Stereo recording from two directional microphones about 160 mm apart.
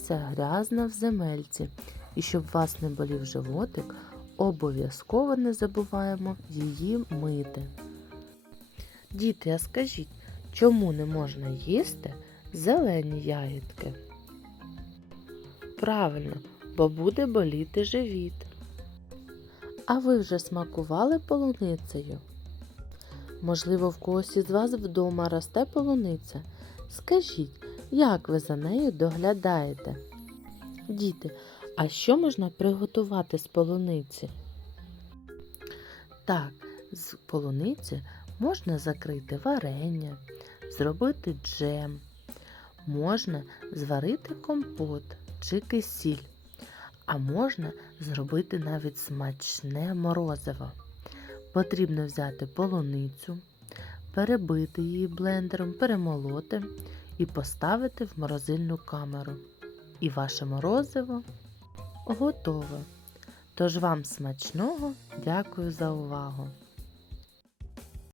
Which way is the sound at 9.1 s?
20° left (ahead or behind).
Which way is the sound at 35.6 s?
25° left (ahead or behind).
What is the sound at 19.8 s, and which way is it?
Speech, 25° left (ahead or behind).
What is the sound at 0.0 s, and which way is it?
Speech, 25° left (ahead or behind).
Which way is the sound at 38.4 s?
20° left (ahead or behind).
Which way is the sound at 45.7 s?
20° left (ahead or behind).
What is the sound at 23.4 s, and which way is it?
Speech, 25° left (ahead or behind).